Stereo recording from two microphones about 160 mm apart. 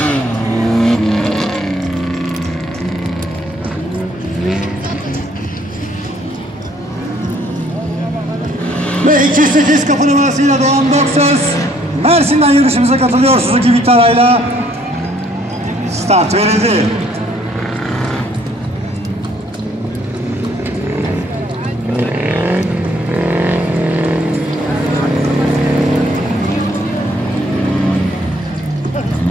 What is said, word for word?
Ve iki yüz sekiz kapı numarasıyla Doğan Boksöz Mersin'den yarışımıza katılıyor Suzuki Vitara'yla. Start verildi.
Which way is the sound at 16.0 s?
40° right (ahead or behind).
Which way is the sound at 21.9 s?
10° right (ahead or behind).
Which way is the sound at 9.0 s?
60° right (ahead or behind).